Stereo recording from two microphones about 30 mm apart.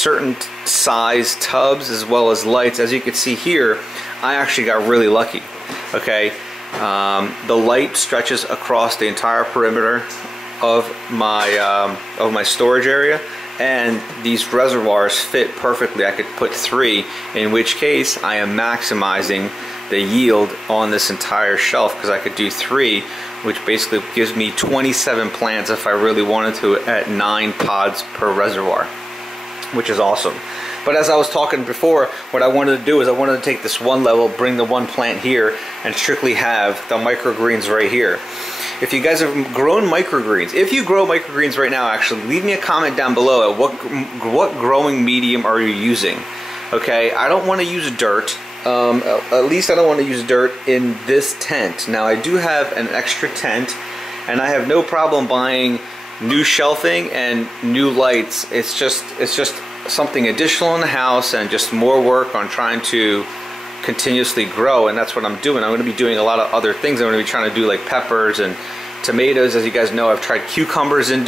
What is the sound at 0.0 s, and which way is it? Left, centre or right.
Speech, centre.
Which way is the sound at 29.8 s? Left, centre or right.
Centre.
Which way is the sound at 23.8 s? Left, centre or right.
Centre.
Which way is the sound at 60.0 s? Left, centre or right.
Centre.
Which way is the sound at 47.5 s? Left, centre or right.
Centre.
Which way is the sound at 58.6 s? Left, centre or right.
Centre.